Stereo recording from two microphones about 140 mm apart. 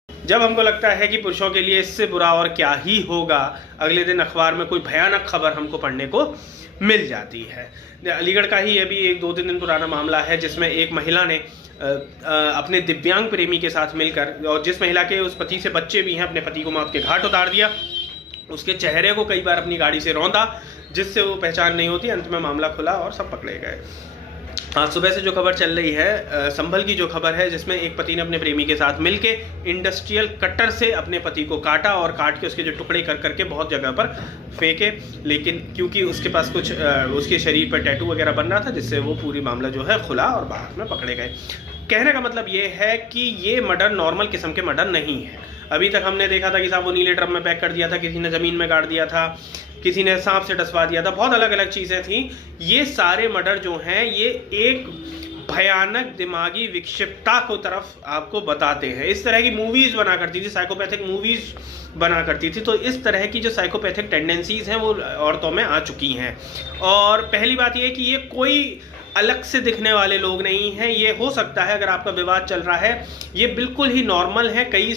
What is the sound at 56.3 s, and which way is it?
Speech, 20° right (ahead or behind).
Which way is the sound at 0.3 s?
25° right (ahead or behind).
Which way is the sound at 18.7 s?
20° right (ahead or behind).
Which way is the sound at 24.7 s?
20° right (ahead or behind).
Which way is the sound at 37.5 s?
20° right (ahead or behind).